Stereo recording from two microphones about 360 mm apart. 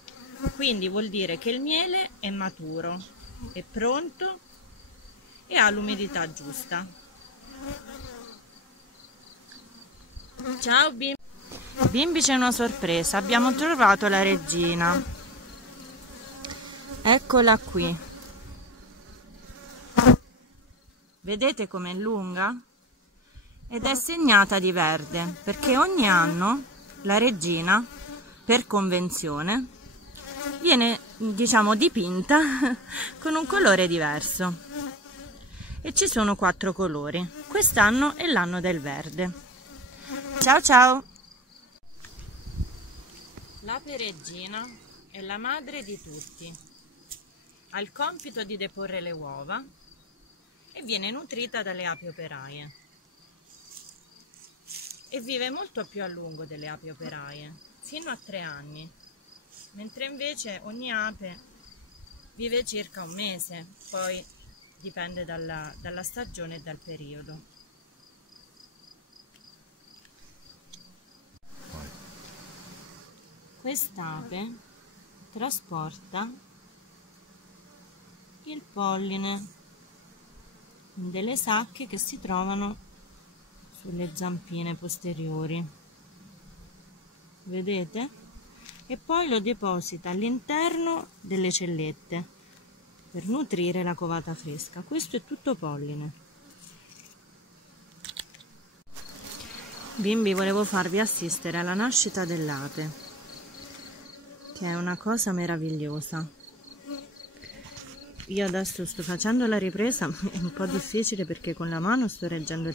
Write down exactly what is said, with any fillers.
Quindi vuol dire che il miele è maturo, è pronto e ha l'umidità giusta. Ciao bimbi! Bimbi, c'è una sorpresa, abbiamo trovato la regina. Eccola qui. Vedete com'è lunga? Ed è segnata di verde, perché ogni anno la regina, per convenzione, viene, diciamo, dipinta con un colore diverso. E ci sono quattro colori. Quest'anno è l'anno del verde. Ciao ciao! L'ape regina è la madre di tutti. Ha il compito di deporre le uova e viene nutrita dalle api operaie. E vive molto più a lungo delle api operaie, fino a tre anni, mentre invece ogni ape vive circa un mese, poi dipende dalla, dalla stagione e dal periodo. Quest'ape trasporta il polline in delle sacche che si trovano sulle zampine posteriori, vedete? E poi lo deposita all'interno delle cellette per nutrire la covata fresca. Questo è tutto polline. Bimbi, volevo farvi assistere alla nascita dell'ape, che è una cosa meravigliosa. Io adesso sto facendo la ripresa, è un po' difficile perché con la mano sto reggendo il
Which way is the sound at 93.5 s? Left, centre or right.
Centre.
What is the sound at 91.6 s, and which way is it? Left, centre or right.
Speech, left.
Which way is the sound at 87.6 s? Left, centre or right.
Centre.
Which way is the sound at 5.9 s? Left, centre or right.
Left.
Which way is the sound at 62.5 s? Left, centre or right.
Left.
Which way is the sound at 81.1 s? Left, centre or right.
Centre.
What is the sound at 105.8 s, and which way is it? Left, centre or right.
Speech, centre.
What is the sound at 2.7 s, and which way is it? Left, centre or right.
Speech, left.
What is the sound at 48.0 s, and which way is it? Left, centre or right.
Speech, left.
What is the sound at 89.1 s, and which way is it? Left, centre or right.
Speech, centre.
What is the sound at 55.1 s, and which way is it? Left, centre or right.
Speech, left.